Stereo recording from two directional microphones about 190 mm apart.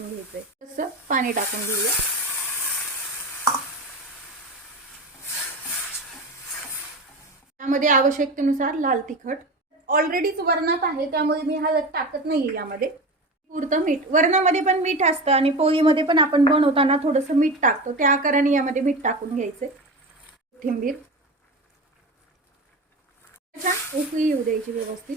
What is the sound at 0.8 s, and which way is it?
A woman's voice, 45° right (ahead or behind).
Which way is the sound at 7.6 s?
45° right (ahead or behind).